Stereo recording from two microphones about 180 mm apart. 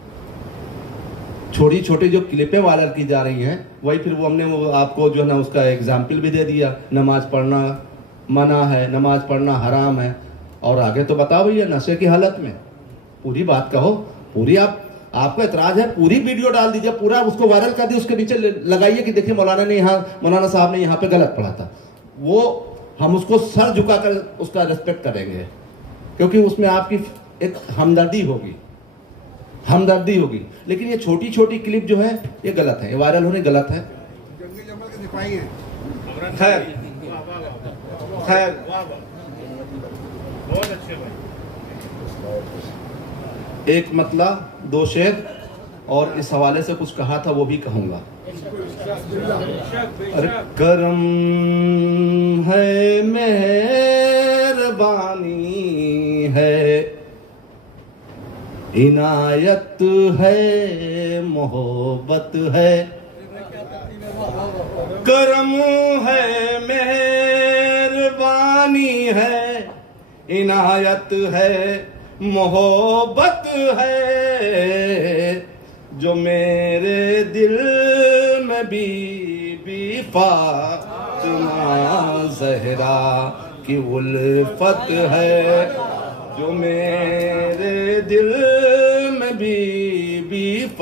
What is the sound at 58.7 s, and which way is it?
Mantra, 45° left (ahead or behind).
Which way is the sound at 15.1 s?
45° left (ahead or behind).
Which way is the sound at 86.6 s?
45° left (ahead or behind).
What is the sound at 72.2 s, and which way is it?
Mantra, 45° left (ahead or behind).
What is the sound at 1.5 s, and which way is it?
A man's voice, 45° left (ahead or behind).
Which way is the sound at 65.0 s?
45° left (ahead or behind).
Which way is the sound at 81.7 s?
45° left (ahead or behind).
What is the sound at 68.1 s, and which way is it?
Speech, 45° left (ahead or behind).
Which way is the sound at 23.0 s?
45° left (ahead or behind).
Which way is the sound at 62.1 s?
45° left (ahead or behind).